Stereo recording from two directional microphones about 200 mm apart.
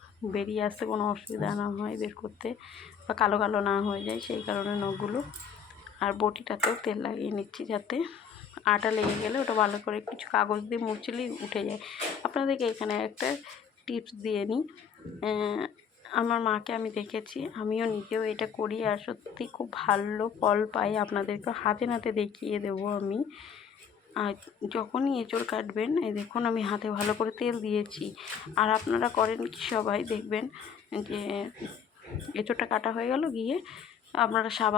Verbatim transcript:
বেরিয়ে আসতে কোনো অসুবিধা না হয় বের করতে, বা কালো কালো না হয়ে যায়, সেই কারণে নখগুলো। আর বটিটাতেও তেল লাগিয়ে নিচ্ছি, যাতে আটা লেগে গেলে ওটা ভালো করে কিছু কাগজ দিয়ে মুছলেই উঠে যায়। আপনাদেরকে এখানে একটা টিপস দিয়ে নিই, আমার মাকে আমি দেখেছি, আমিও নিজেও এটা করি, আর সত্যি খুব ভালো ফল পাই। আপনাদেরকে হাতে নাতে দেখিয়ে দেবো আমি। আর যখনই এঁচড় কাটবেন, এই দেখুন আমি হাতে ভালো করে তেল দিয়েছি। আর আপনারা করেন কি সবাই দেখবেন যে এঁচড়টা কাটা হয়ে গেল, গিয়ে আপনারা সাবান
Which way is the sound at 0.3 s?
Centre (ahead or behind).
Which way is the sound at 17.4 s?
Centre (ahead or behind).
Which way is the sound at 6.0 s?
Centre (ahead or behind).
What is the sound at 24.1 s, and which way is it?
Speech, centre (ahead or behind).